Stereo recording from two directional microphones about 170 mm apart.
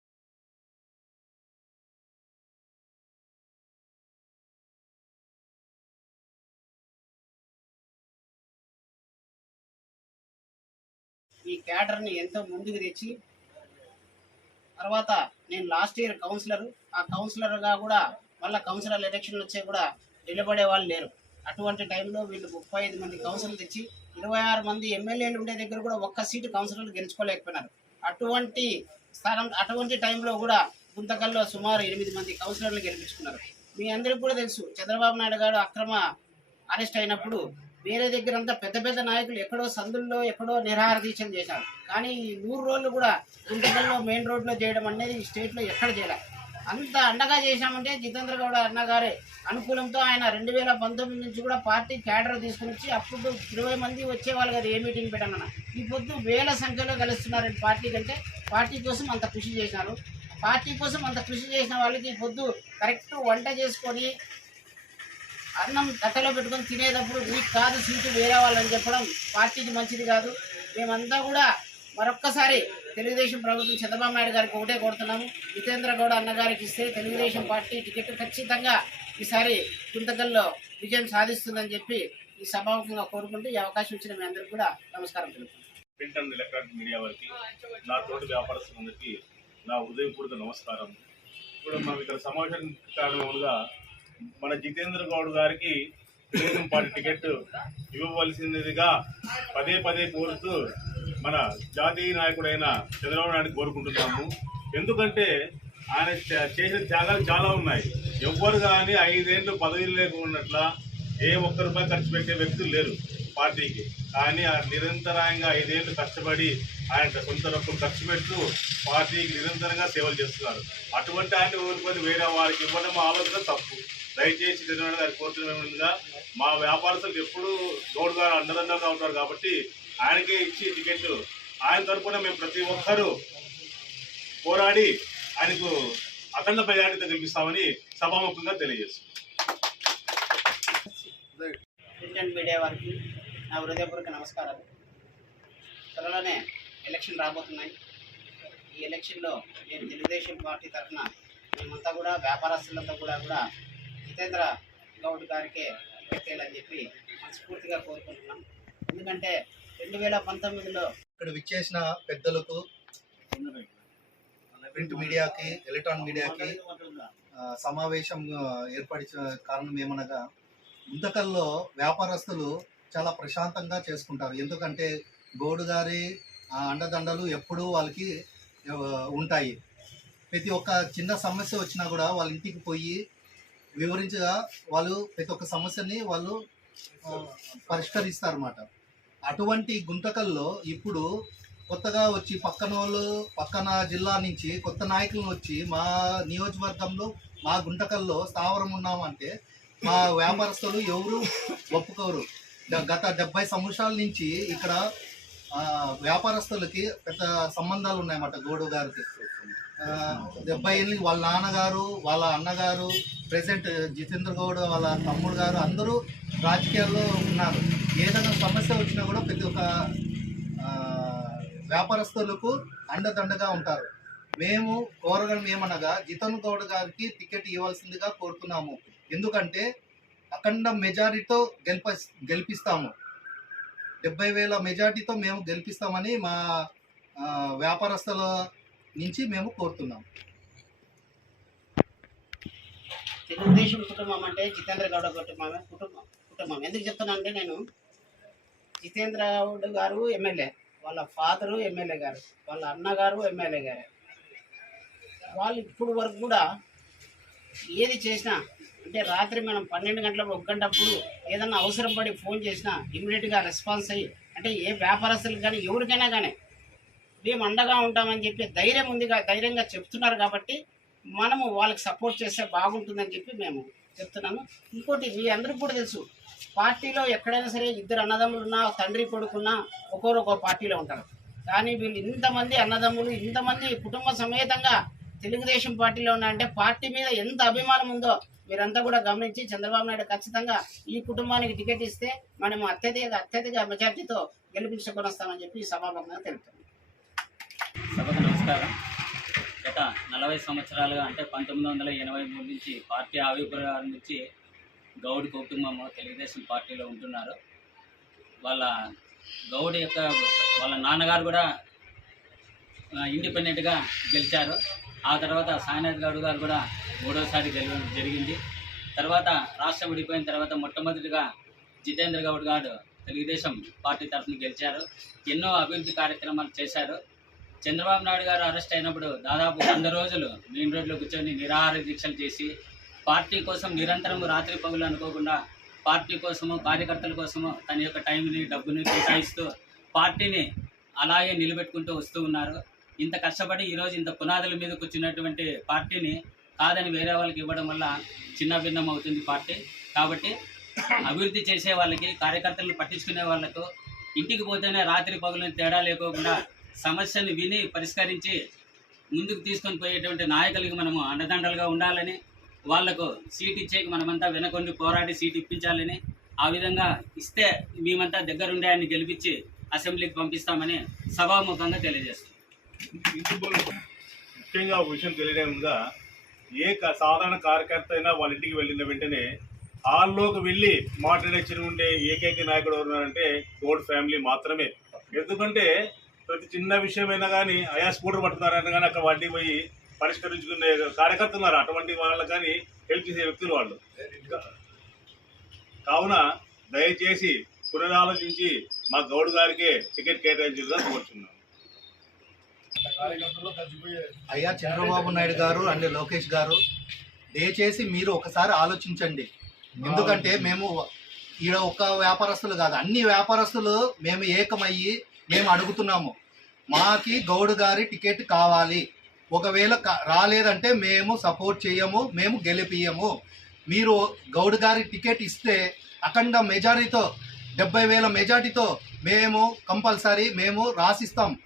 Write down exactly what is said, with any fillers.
ఈ క్యాడర్ని ఎంతో ముందుకు తెచ్చి తర్వాత నేను లాస్ట్ ఇయర్ కౌన్సిలర్ ఆ కౌన్సిలర్గా కూడా మళ్ళీ కౌన్సిలర్ ఎలక్షన్లు వచ్చే కూడా నిలబడే వాళ్ళు లేరు. అటువంటి టైంలో వీళ్ళు ముప్పై ఐదు మంది కౌన్సిలర్లు తెచ్చి ఇరవై ఆరు మంది ఎమ్మెల్యేలు ఉండే దగ్గర కూడా ఒక్క సీటు కౌన్సిలర్లు గెలుచుకోలేకపోయినారు. అటువంటి స్థానం అటువంటి టైంలో కూడా గుంతకల్లో సుమారు ఎనిమిది మంది కౌన్సిలర్లు గెలిపించుకున్నారు. మీ అందరికీ కూడా తెలుసు, చంద్రబాబు నాయుడు గారు అక్రమ అరెస్ట్ అయినప్పుడు వేరే దగ్గర అంతా పెద్ద పెద్ద నాయకులు ఎక్కడో సందుల్లో ఎక్కడో నిరాహార దీక్షలు చేశారు. కానీ ఈ నూరు రోజులు కూడా గుంతకల్లో మెయిన్ రోడ్లో చేయడం అనేది స్టేట్లో ఎక్కడ చేయలేదు. అంత అండగా చేశామంటే జితేంద్ర గౌడ అన్నగారే అనుకూలంతో ఆయన రెండు వేల పంతొమ్మిది నుంచి కూడా పార్టీ క్యాడర్ తీసుకుని వచ్చి అప్పుడు ఇరవై మంది వచ్చేవాళ్ళు కదా ఏ మీటింగ్ పెట్టానన్న, ఈ పొద్దు వేల సంఖ్యలో కలుస్తున్నారండి పార్టీ కంటే. పార్టీ కోసం అంత కృషి చేశారు. పార్టీ కోసం అంత కృషి చేసిన వాళ్ళకి ఈ పొద్దు కరెక్ట్ వంట చేసుకొని అన్నం కట్టలో పెట్టుకొని తినేటప్పుడు మీకు కాదు సీటు వేరే వాళ్ళని చెప్పడం పార్టీకి మంచిది కాదు. మేమంతా కూడా మరొక్కసారి తెలుగుదేశం ప్రభుత్వం చంద్రబాబు నాయుడు గారికి ఒకటే కోరుతున్నాము, జితేంద్ర గౌడ అన్నగారికి ఇస్తే తెలుగుదేశం పార్టీ టికెట్ ఖచ్చితంగా ఈసారి గుంతకల్లో విజయం సాధిస్తుందని చెప్పి ఈ సభాముఖంగా కోరుకుంటూ ఈ అవకాశం ఇచ్చిన మీ అందరికీ కూడా నమస్కారం తెలుపుతున్నాను. ప్రింట్ అండ్ ఎలక్ట్రానిక్ మీడియా వారికి, నా తోటి వ్యాపారస్తులందరికీ నా హృదయపూర్వక నమస్కారం. ఇప్పుడు మనం ఇక్కడ సమావేశం కారణంగా మన జితేంద్ర గౌడ్ గారికి తెలుగుదేశం పార్టీ టికెట్ ఇవ్వవలసిందిగా పదే పదే కోరుతూ మన జాతీయ నాయకుడైన చంద్రబాబు నాయుడు కోరుకుంటున్నాము. ఎందుకంటే ఆయన చేసిన త్యాగాలు చాలా ఉన్నాయి. ఎవ్వరు కానీ ఐదేళ్ళు పదవిలు లేకున్నట్ల ఏ ఒక్క రూపాయి ఖర్చు పెట్టే వ్యక్తులు లేరు పార్టీకి. కానీ నిరంతరంగా ఐదేళ్లు కష్టపడి ఆయన సొంత రూపం ఖర్చు పెడుతూ పార్టీకి నిరంతరంగా సేవలు చేస్తున్నారు. అటువంటి ఆయన ఊరుకొని వేరే వారికి ఇవ్వడం ఆలోచన తప్పు. దయచేసి చంద్రబాబు గారి కోరుతున్నగా మా వ్యాపారస్తులకు ఎప్పుడూ గౌడ్ గారు అండదండగా ఉంటారు కాబట్టి ఆయనకే ఇచ్చి టికెట్ ఆయన తరఫున మేము ప్రతి ఒక్కరూ పోరాడి ఆయనకు అఖండ మెజారిటీతో గెలిపిస్తామని సభాముఖంగా తెలియజేస్తాం. ప్రింట్ అండ్ మీడియా వారికి నా హృదయపూర్వక నమస్కారాలు. త్వరలోనే ఎలక్షన్ రాబోతున్నాయి. ఈ ఎలక్షన్లో నేను తెలుగుదేశం పార్టీ తరఫున మేమంతా కూడా వ్యాపారస్తులంతా కూడా కూడా జితేంద్ర గౌడ్ గారికే పెట్టేయాలని చెప్పి మనస్ఫూర్తిగా కోరుకుంటున్నాం. ఎందుకంటే రెండు వేల పంతొమ్మిదిలో ఇక్కడ విచ్చేసిన పెద్దలకు, ప్రింట్ మీడియాకి, ఎలక్ట్రానిక్ మీడియాకి సమావేశం ఏర్పడిన కారణం ఏమనగా గుంతకల్లో వ్యాపారస్తులు చాలా ప్రశాంతంగా చేసుకుంటారు. ఎందుకంటే గౌడ్ గారి అండదండలు ఎప్పుడూ వాళ్ళకి ఉంటాయి. ప్రతి ఒక్క చిన్న సమస్య వచ్చినా కూడా వాళ్ళ ఇంటికి పోయి వివరించగా వాళ్ళు ప్రతి ఒక్క సమస్యని వాళ్ళు పరిష్కరిస్తారు అన్నమాట. అటువంటి గుంతకల్లో ఇప్పుడు కొత్తగా వచ్చి పక్కన వాళ్ళు పక్కన జిల్లా నుంచి కొత్త నాయకులను వచ్చి మా నియోజకవర్గంలో మా గుంతకల్లో స్థావరం ఉన్నామంటే మా వ్యాపారస్తులు ఎవరు ఒప్పుకోరు. గత డెబ్బై సంవత్సరాల నుంచి ఇక్కడ వ్యాపారస్తులకి పెద్ద సంబంధాలు ఉన్నాయన్నమాట. గౌడ్ గారికి డెబ్బై ఏళ్ళు వాళ్ళ నాన్నగారు, వాళ్ళ అన్నగారు, ప్రెసిడెంట్ జితేంద్ర గౌడ్ వాళ్ళ తమ్ముడు గారు అందరూ రాజకీయాల్లో ఉన్నారు. ఏదైనా సమస్య వచ్చినా కూడా ప్రతి ఒక్క వ్యాపారస్తులకు అండదండగా ఉంటారు. మేము కోరగలం ఏమనగా జితేంద్ర గౌడ్ గారికి టికెట్ ఇవ్వాల్సిందిగా కోరుతున్నాము. ఎందుకంటే అఖండ మెజారిటీతో గెలిప గెలిపిస్తాము డెబ్బై వేల మెజార్టీతో మేము గెలిపిస్తామని మా వ్యాపారస్తుల నుంచి మేము కోరుతున్నాం. తెలుగుదేశం కుటుంబం అంటే జితేంద్ర గౌడ కుటుంబమే కుటుంబం కుటుంబం ఎందుకు చెప్తున్నా అంటే, నేను జితేంద్ర గౌడ్ గారు ఎమ్మెల్యే, వాళ్ళ ఫాదరు ఎమ్మెల్యే గారు, వాళ్ళ అన్నగారు ఎమ్మెల్యే గారు, వాళ్ళు ఇప్పుడు వరకు కూడా ఏది చేసినా అంటే రాత్రి మనం పన్నెండు గంటల ఒక గంటప్పుడు ఏదన్నా అవసరం పడి ఫోన్ చేసినా ఇమ్మీడియట్గా రెస్పాన్స్ అయ్యి, అంటే ఏ వ్యాపారస్తులకు కానీ ఎవరికైనా కానీ మేము అండగా ఉంటామని చెప్పి ధైర్యం ఉందిగా ధైర్యంగా చెప్తున్నారు. కాబట్టి మనము వాళ్ళకి సపోర్ట్ చేస్తే బాగుంటుందని చెప్పి మేము చెప్తున్నాను. ఇంకోటి మీ అందరికీ కూడా తెలుసు, పార్టీలో ఎక్కడైనా సరే ఇద్దరు అన్నదమ్ములున్నా తండ్రి కొడుకున్నా ఒక్కొరు ఒక్కో పార్టీలో ఉంటారు. కానీ వీళ్ళు ఇంతమంది అన్నదమ్ములు ఇంతమంది కుటుంబ సమేతంగా తెలుగుదేశం పార్టీలో ఉన్నారంటే పార్టీ మీద ఎంత అభిమానం ఉందో మీరంతా కూడా గమనించి చంద్రబాబు నాయుడు ఖచ్చితంగా ఈ కుటుంబానికి టికెట్ ఇస్తే మనం అత్యధిక అత్యధిక మెజార్టీతో గెలిపించుకొని వస్తామని చెప్పి సభాముఖంగా తెలుపుతున్నాం. సభకు నమస్కారం. గత నలభై సంవత్సరాలుగా అంటే పంతొమ్మిది వందల ఎనభై మూడు నుంచి పార్టీ ఆవిర్భావం నుంచి గౌడ్ కుటుంబం తెలుగుదేశం పార్టీలో ఉంటున్నారు. వాళ్ళ గౌడ్ యొక్క వాళ్ళ నాన్నగారు కూడా ఇండిపెండెంట్గా గెలిచారు. ఆ తర్వాత సాయినాథ్ గౌడ్ గారు కూడా మూడోసారి గెలవడం జరిగింది. తర్వాత రాష్ట్రం విడిపోయిన తర్వాత మొట్టమొదటిగా జితేంద్ర గౌడ్ గారు తెలుగుదేశం పార్టీ తరఫున గెలిచారు. ఎన్నో అభివృద్ధి కార్యక్రమాలు చేశారు. చంద్రబాబు నాయుడు గారు అరెస్ట్ అయినప్పుడు దాదాపు వంద రోజులు మెయిన్ రోడ్లో కూర్చొని నిరాహార దీక్షలు చేసి పార్టీ కోసం నిరంతరం రాత్రి పగులు అనుకోకుండా పార్టీ కోసము కార్యకర్తల కోసము తన యొక్క టైంని డబ్బుని కేటాయిస్తూ పార్టీని అలాగే నిలబెట్టుకుంటూ వస్తూ ఉన్నారు. ఇంత కష్టపడి ఈరోజు ఇంత పునాదుల మీద కూర్చున్నటువంటి పార్టీని కాదని వేరే వాళ్ళకి ఇవ్వడం వల్ల చిన్న భిన్నం అవుతుంది పార్టీ. కాబట్టి అభివృద్ధి చేసే వాళ్ళకి కార్యకర్తలను పట్టించుకునే వాళ్ళకు ఇంటికి పోతేనే రాత్రి పగులని తేడా లేకోకుండా సమస్యను విని పరిష్కరించి ముందుకు తీసుకొని పోయేటువంటి నాయకులకి మనము అండదండలుగా ఉండాలని, వాళ్లకు సీట్ ఇచ్చేకి మనమంతా వెనకొండి పోరాడి సీట్ ఇప్పించాలని, ఆ విధంగా ఇస్తే మేమంతా దగ్గరుండే ఆయన్ని గెలిపించి అసెంబ్లీకి పంపిస్తామని సభాముఖంగా తెలియజేస్తాం. ముఖ్యంగా ఒక విషయం తెలియజేయగా, ఏ సాధారణ కార్యకర్త అయినా వాళ్ళ ఇంటికి వెళ్ళిన వెంటనే హాల్లోకి వెళ్ళి మాట్లాడే ఉండే ఏకైక నాయకుడు ఎవరున్నారంటే గౌడ్ ఫ్యామిలీ మాత్రమే. ఎందుకంటే ప్రతి చిన్న విషయమైనా కానీ అయా స్కూటర్ పట్టుకున్నారని కానీ అక్కడ వడ్డీ పోయి పరిష్కరించుకునే కార్యకర్తలు ఉన్నారు. అటువంటి వాళ్ళకి కానీ హెల్ప్ చేసే వ్యక్తులు వాళ్ళు. కావున దయచేసి పునరాలోచించి మా గౌడ్ గారికే టికెట్ కేటాయించాలని కోరుచున్నాం. అయ్యా చంద్రబాబు నాయుడు గారు అండ్ లోకేష్ గారు, దయచేసి మీరు ఒకసారి ఆలోచించండి. ఎందుకంటే మేము ఈడ ఒక్క వ్యాపారస్తులు కాదు, అన్ని వ్యాపారస్తులు మేము ఏకమయ్యి మేము అడుగుతున్నాము, మాకి గౌడ్ గారి టికెట్ కావాలి. ఒకవేళ రాలేదంటే మేము సపోర్ట్ చేయము, మేము గెలిపియము. మీరు గౌడ్ గారి టికెట్ ఇస్తే అఖండ మెజారిటీతో డెబ్బై వేల మెజారిటీతో మేము కంపల్సరీ మేము రాసిస్తాం.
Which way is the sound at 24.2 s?
Centre (ahead or behind).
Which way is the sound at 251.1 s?
Centre (ahead or behind).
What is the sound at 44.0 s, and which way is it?
A man's voice, 5° right (ahead or behind).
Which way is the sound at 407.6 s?
10° right (ahead or behind).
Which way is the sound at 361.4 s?
5° left (ahead or behind).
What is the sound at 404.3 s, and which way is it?
A man's voice, 15° right (ahead or behind).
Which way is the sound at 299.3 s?
20° right (ahead or behind).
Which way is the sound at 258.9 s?
5° right (ahead or behind).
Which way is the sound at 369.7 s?
5° left (ahead or behind).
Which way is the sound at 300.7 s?
15° right (ahead or behind).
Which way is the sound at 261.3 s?
Centre (ahead or behind).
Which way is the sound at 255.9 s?
5° left (ahead or behind).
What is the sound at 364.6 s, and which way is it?
A man's voice, 5° left (ahead or behind).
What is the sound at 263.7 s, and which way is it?
A man's voice, 5° right (ahead or behind).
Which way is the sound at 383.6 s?
5° right (ahead or behind).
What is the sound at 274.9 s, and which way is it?
A man's voice, 10° right (ahead or behind).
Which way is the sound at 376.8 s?
5° right (ahead or behind).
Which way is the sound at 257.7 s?
15° left (ahead or behind).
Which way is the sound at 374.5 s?
15° right (ahead or behind).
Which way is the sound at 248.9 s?
5° right (ahead or behind).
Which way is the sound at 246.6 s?
5° right (ahead or behind).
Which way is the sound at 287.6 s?
10° left (ahead or behind).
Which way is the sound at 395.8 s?
10° right (ahead or behind).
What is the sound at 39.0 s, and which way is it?
A man's voice, centre (ahead or behind).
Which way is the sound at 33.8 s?
5° right (ahead or behind).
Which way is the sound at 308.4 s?
5° right (ahead or behind).